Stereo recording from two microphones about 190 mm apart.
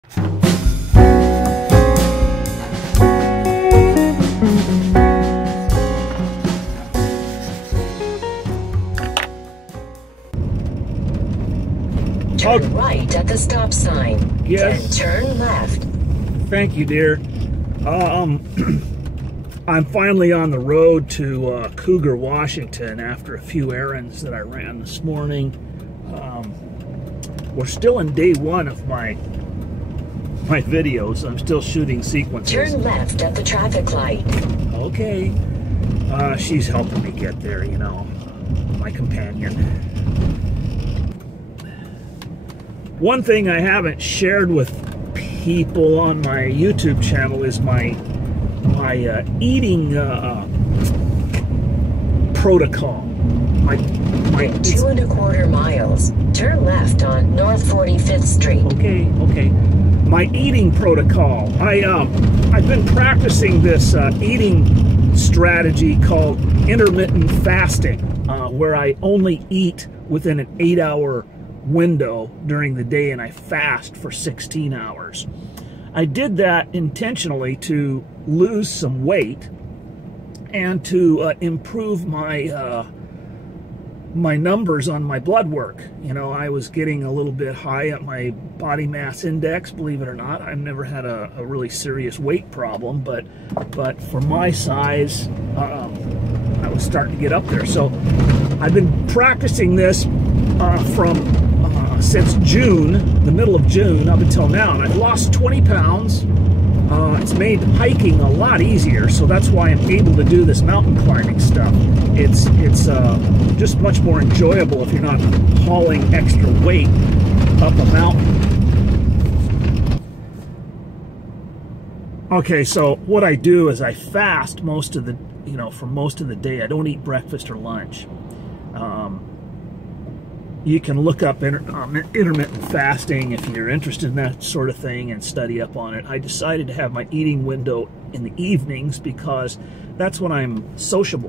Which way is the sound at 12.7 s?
50° left (ahead or behind).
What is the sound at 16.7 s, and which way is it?
Speech, 5° right (ahead or behind).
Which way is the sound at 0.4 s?
Centre (ahead or behind).